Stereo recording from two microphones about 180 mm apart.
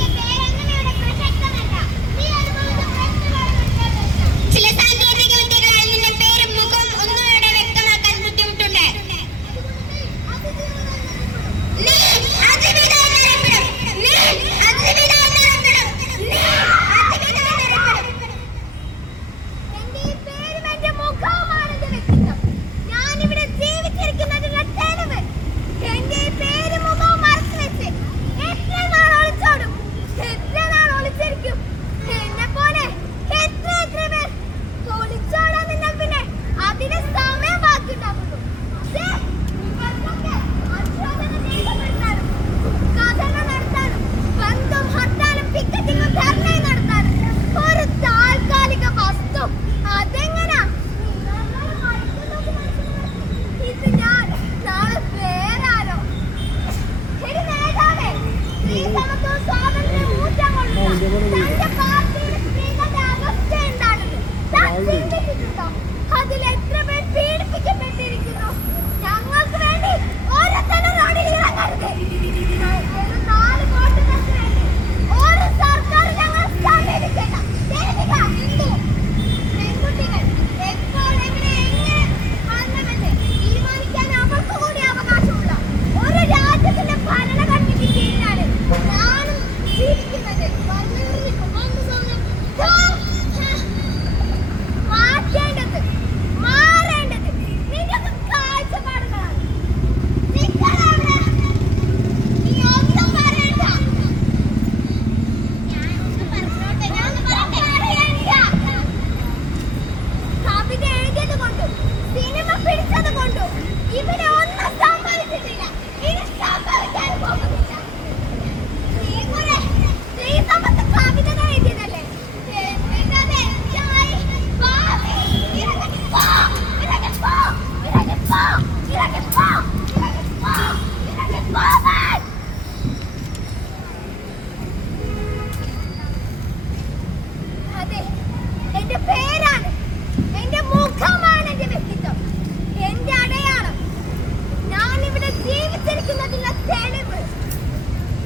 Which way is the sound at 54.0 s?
10° right (ahead or behind).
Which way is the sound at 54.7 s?
5° right (ahead or behind).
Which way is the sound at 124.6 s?
35° right (ahead or behind).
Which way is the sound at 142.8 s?
Centre (ahead or behind).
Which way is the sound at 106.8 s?
30° right (ahead or behind).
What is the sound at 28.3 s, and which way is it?
Children playing, centre (ahead or behind).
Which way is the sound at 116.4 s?
35° right (ahead or behind).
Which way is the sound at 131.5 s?
5° left (ahead or behind).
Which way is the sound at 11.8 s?
45° right (ahead or behind).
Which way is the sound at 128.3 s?
5° right (ahead or behind).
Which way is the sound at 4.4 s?
40° right (ahead or behind).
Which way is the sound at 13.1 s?
45° right (ahead or behind).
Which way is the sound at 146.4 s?
Centre (ahead or behind).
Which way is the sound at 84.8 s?
Centre (ahead or behind).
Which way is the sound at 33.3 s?
Centre (ahead or behind).